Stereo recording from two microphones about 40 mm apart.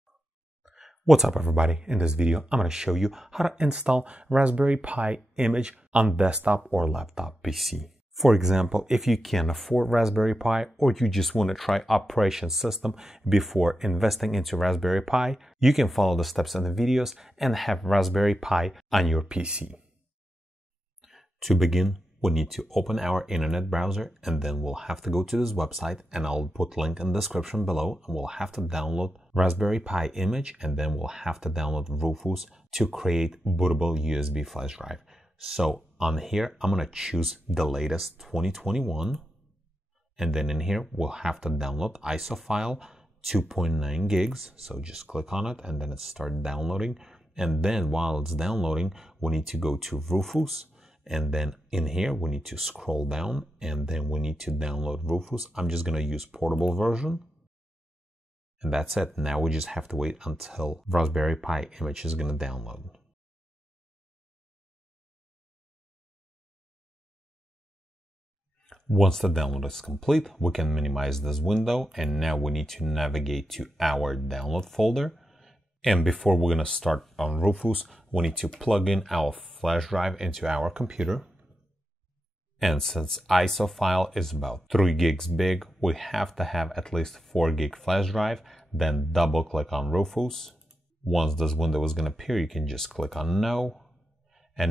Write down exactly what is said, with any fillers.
What's up everybody, in this video I'm going to show you how to install Raspberry Pi image on desktop or laptop P C. For example, if you can't afford Raspberry Pi or you just want to try operation system before investing into Raspberry Pi, you can follow the steps in the videos and have Raspberry Pi on your P C. To begin, we need to open our internet browser and then we'll have to go to this website, and I'll put link in the description below, and we'll have to download Raspberry Pi image, and then we'll have to download Rufus to create bootable U S B flash drive. So on here, I'm going to choose the latest twenty twenty-one, and then in here we'll have to download I S O file two point nine gigs. So just click on it and then it starts downloading, and then while it's downloading we need to go to Rufus. And then in here, we need to scroll down and then we need to download Rufus. I'm just going to use portable version. And that's it. Now we just have to wait until Raspberry Pi image is going to download. Once the download is complete, we can minimize this window. And now we need to navigate to our download folder. And before we're going to start on Rufus, we need to plug in our flash drive into our computer. And since I S O file is about three gigs big, we have to have at least four gig flash drive. Then double click on Rufus. Once this window is going to appear, you can just click on no. And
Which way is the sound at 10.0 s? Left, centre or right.
Centre.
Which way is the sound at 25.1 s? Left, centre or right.
Centre.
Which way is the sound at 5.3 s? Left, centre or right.
Right.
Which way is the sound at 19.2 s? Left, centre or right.
Right.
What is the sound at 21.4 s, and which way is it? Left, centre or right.
Speech, centre.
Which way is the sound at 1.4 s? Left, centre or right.
Right.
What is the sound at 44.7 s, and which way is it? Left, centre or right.
Speech, centre.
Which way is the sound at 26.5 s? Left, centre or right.
Centre.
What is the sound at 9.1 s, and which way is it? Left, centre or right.
Speech, centre.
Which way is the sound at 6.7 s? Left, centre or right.
Centre.